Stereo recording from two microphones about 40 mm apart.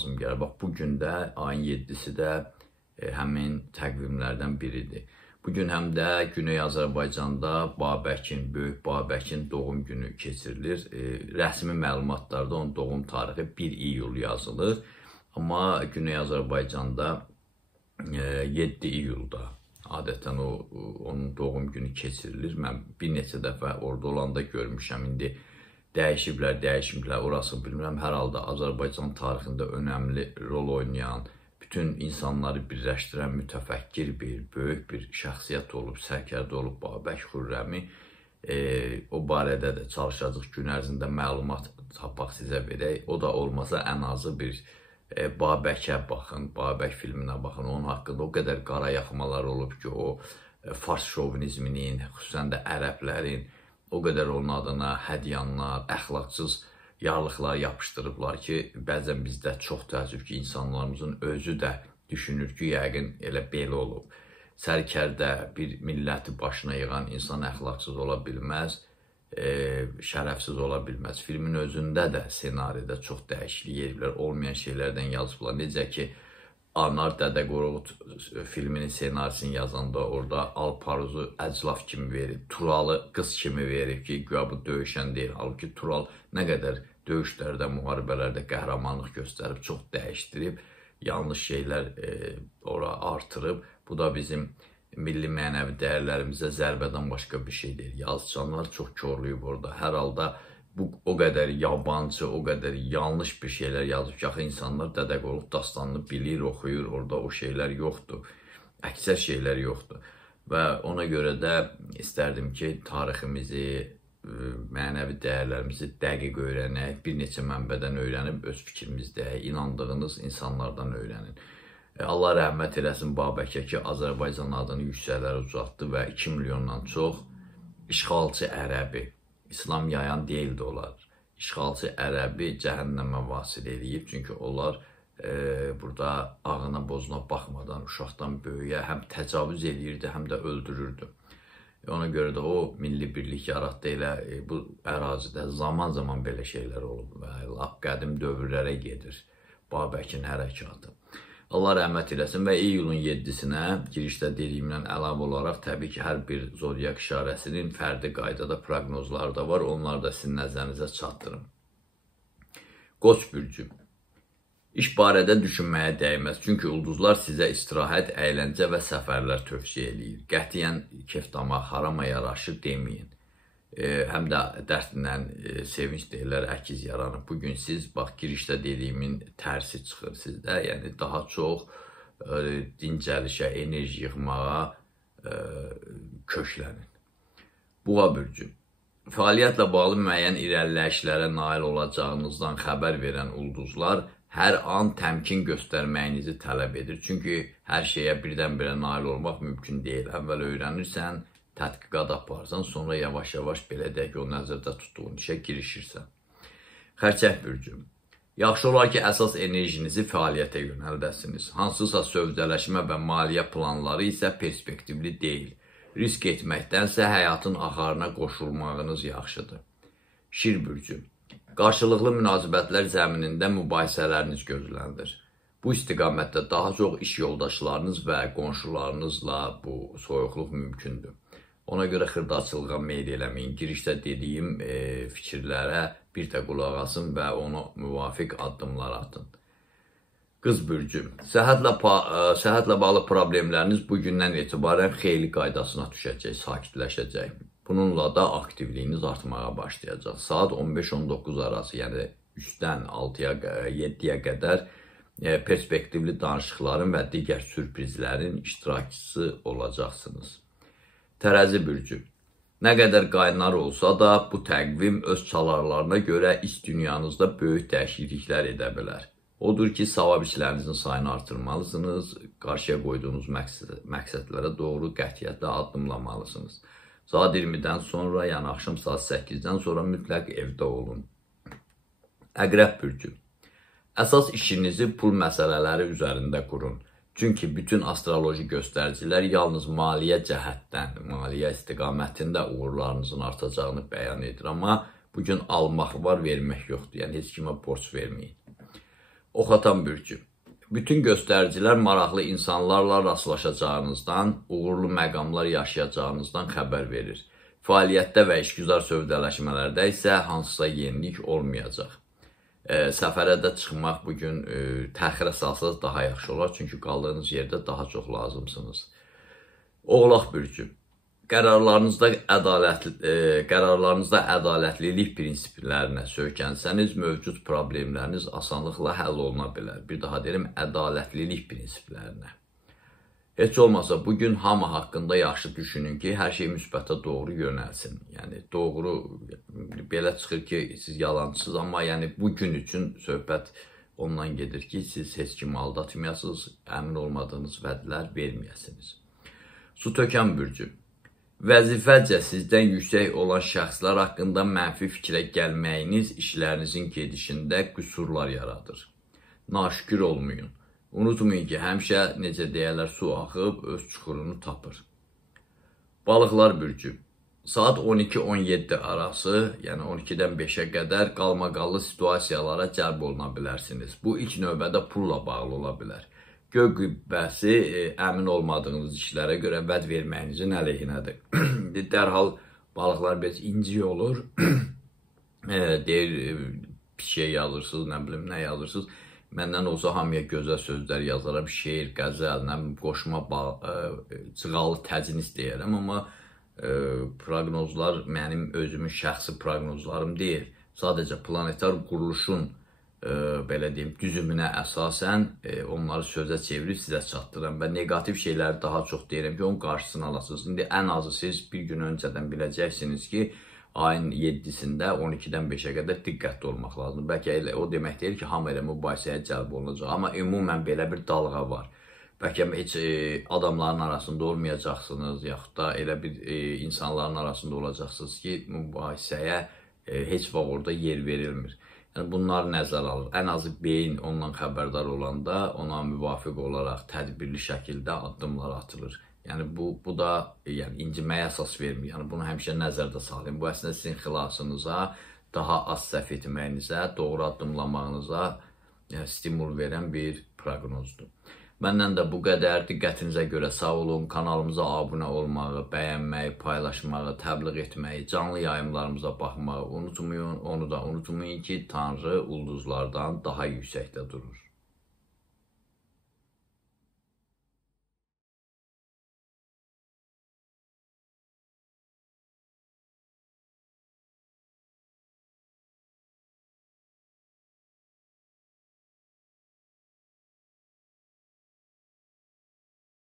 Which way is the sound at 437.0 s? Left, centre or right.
Right.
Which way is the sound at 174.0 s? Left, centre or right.
Right.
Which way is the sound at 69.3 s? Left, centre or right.
Right.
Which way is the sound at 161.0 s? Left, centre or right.
Right.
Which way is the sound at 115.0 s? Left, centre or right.
Right.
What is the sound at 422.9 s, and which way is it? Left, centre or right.
Speech, right.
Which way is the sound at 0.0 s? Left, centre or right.
Right.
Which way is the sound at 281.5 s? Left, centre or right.
Right.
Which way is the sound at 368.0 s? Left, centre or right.
Right.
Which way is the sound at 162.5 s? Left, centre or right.
Right.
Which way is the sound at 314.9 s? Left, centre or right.
Right.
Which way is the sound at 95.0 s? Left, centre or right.
Right.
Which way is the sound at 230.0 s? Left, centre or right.
Right.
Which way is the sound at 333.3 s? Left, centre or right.
Right.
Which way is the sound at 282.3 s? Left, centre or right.
Right.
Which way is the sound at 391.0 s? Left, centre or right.
Right.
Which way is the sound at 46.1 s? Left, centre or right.
Right.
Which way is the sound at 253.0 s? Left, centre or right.
Right.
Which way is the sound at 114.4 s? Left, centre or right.
Right.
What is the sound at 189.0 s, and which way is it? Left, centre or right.
Speech, right.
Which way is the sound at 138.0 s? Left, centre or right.
Right.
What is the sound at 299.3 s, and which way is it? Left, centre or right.
Speech, right.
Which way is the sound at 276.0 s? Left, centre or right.
Right.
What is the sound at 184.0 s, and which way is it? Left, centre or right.
Speech, right.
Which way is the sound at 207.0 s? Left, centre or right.
Right.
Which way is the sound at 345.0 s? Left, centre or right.
Right.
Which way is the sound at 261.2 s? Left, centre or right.
Right.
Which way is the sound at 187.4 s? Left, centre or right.
Right.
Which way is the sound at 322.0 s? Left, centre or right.
Right.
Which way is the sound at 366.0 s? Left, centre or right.
Right.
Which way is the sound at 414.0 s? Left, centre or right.
Right.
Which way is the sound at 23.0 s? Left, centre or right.
Right.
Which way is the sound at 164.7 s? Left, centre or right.
Right.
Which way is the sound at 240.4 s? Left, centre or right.
Right.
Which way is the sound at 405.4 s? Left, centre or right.
Right.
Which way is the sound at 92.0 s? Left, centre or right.
Right.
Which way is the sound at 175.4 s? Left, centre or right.
Right.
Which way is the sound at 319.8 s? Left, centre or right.
Right.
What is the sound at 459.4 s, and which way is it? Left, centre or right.
Speech, right.